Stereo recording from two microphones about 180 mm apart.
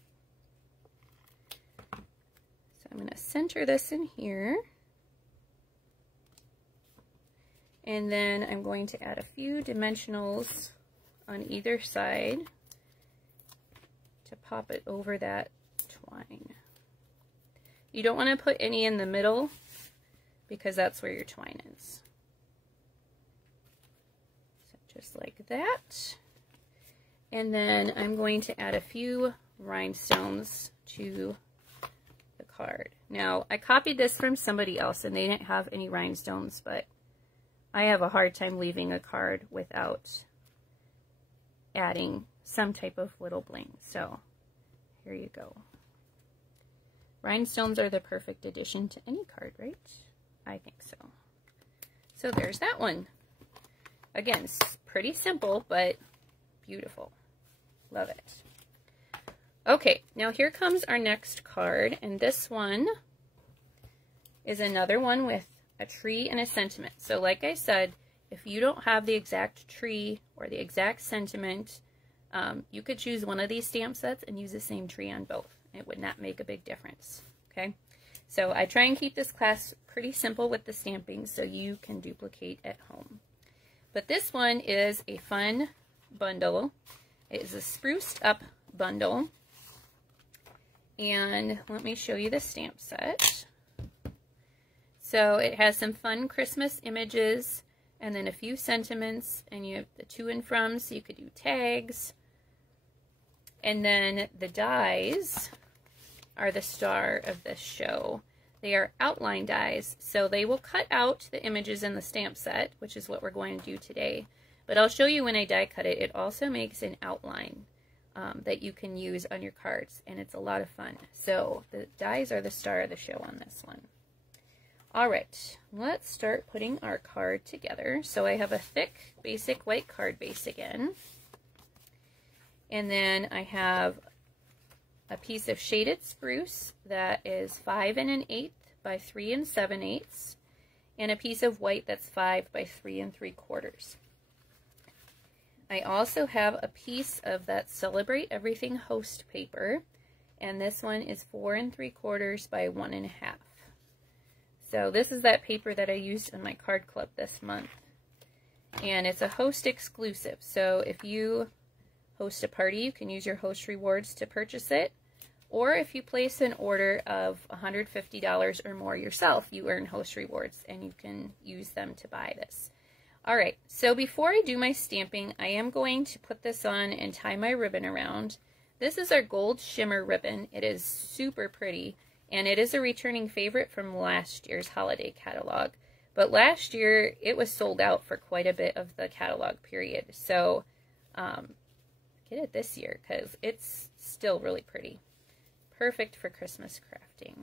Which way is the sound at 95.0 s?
Centre (ahead or behind).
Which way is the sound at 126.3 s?
15° right (ahead or behind).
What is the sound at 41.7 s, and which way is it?
Speech, 15° left (ahead or behind).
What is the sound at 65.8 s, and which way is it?
A woman's voice, 15° left (ahead or behind).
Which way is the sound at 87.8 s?
Centre (ahead or behind).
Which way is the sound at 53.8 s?
10° left (ahead or behind).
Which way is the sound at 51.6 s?
5° right (ahead or behind).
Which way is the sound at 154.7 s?
10° left (ahead or behind).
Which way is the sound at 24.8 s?
Centre (ahead or behind).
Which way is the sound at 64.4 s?
15° left (ahead or behind).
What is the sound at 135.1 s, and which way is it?
Speech, centre (ahead or behind).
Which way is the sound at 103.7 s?
10° left (ahead or behind).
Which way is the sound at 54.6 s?
10° left (ahead or behind).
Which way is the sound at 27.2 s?
20° left (ahead or behind).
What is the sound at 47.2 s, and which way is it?
Speech, 25° left (ahead or behind).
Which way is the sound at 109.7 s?
Centre (ahead or behind).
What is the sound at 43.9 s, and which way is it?
A woman's voice, 10° left (ahead or behind).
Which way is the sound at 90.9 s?
15° left (ahead or behind).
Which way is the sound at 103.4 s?
5° left (ahead or behind).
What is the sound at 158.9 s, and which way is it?
Speech, 5° left (ahead or behind).